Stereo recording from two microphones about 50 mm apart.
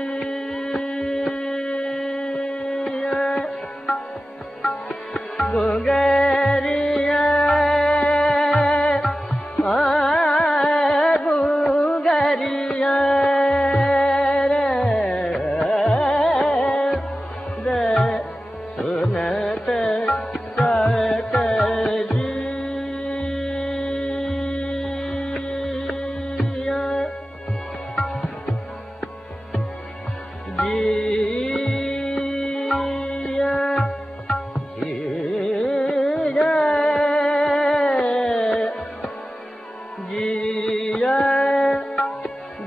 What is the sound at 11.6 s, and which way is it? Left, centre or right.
Music, centre.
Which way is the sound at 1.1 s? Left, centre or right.
Centre.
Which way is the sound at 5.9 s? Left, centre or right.
Centre.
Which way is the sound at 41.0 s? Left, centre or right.
Left.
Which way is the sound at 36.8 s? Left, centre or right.
Centre.